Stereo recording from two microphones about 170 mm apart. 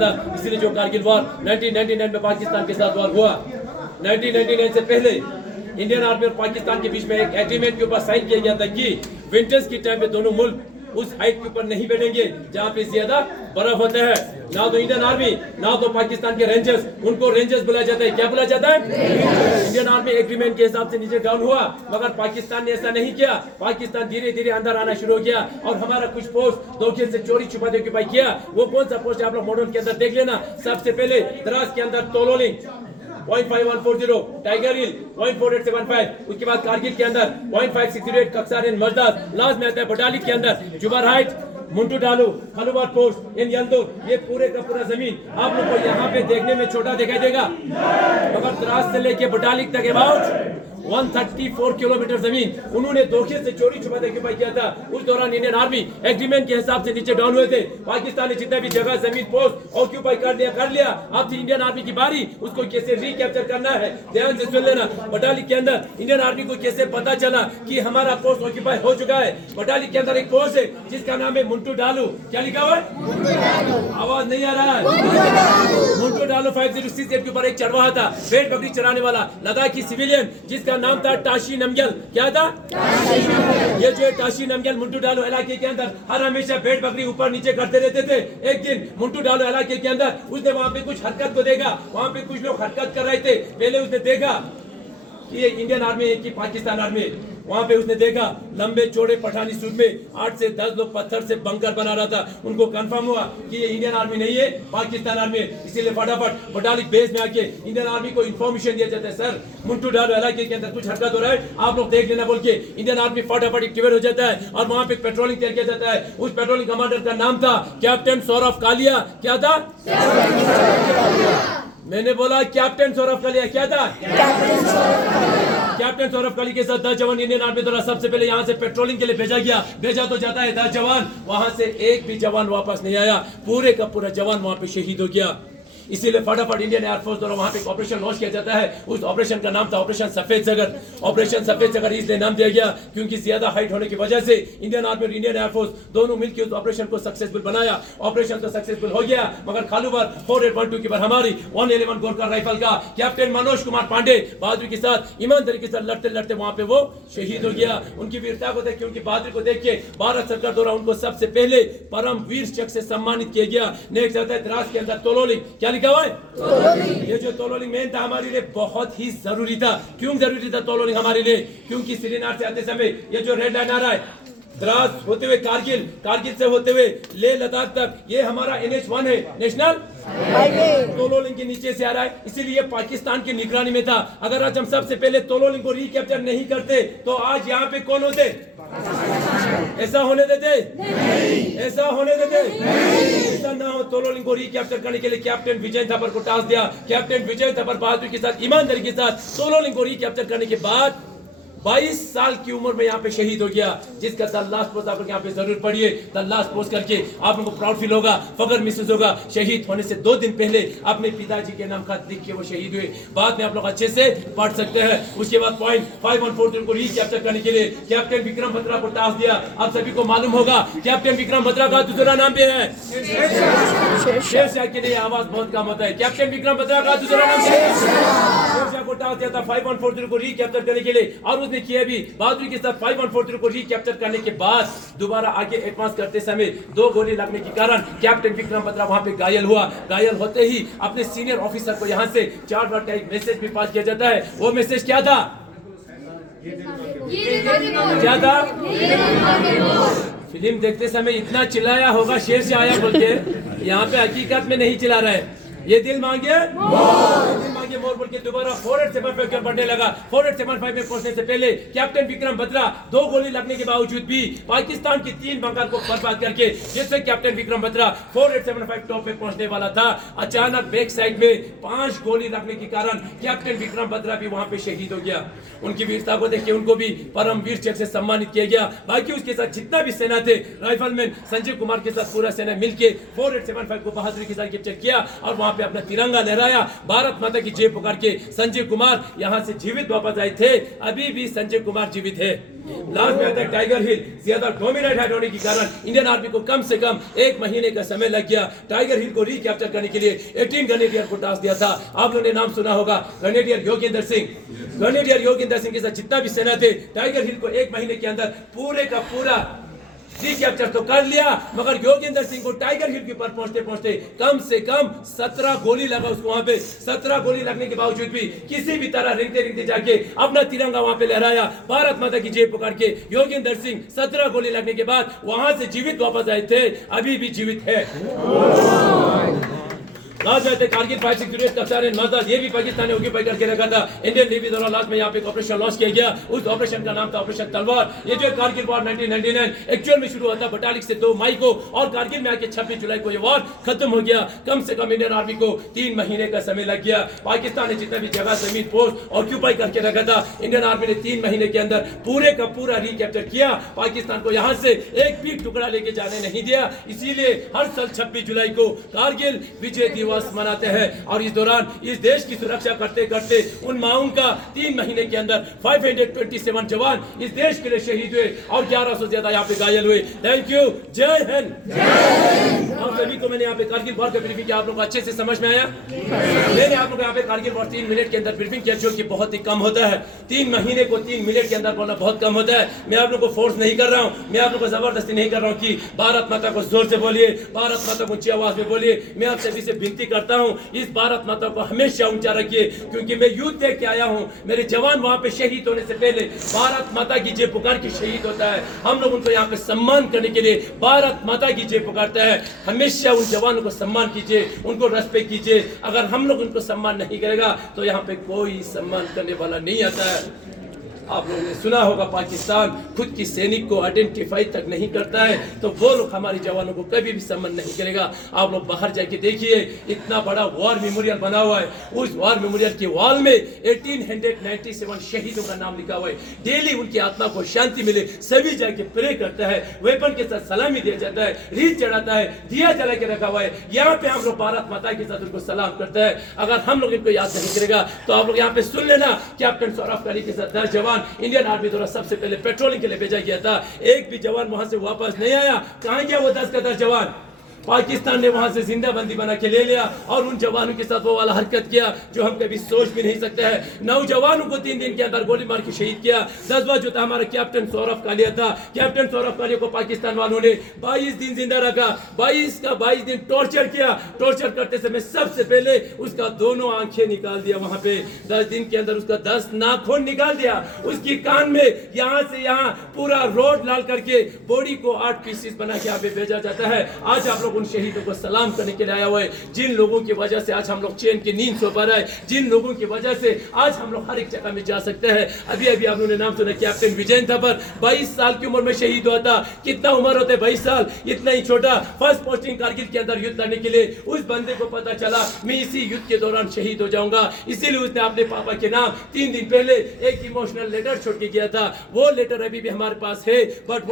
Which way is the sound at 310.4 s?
20° left (ahead or behind).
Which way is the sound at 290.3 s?
30° left (ahead or behind).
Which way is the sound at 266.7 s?
30° left (ahead or behind).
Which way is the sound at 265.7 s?
Centre (ahead or behind).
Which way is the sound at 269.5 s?
25° left (ahead or behind).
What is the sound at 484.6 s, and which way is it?
A man's voice, 20° left (ahead or behind).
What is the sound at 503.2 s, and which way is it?
A man's voice, 30° left (ahead or behind).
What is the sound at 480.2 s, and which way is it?
A man's voice, 25° left (ahead or behind).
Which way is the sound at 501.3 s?
20° left (ahead or behind).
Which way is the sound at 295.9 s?
30° left (ahead or behind).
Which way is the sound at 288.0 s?
30° left (ahead or behind).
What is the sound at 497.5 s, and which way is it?
A man's voice, 30° left (ahead or behind).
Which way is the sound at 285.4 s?
25° left (ahead or behind).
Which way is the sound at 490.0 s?
25° left (ahead or behind).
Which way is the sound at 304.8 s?
20° left (ahead or behind).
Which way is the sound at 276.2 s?
30° left (ahead or behind).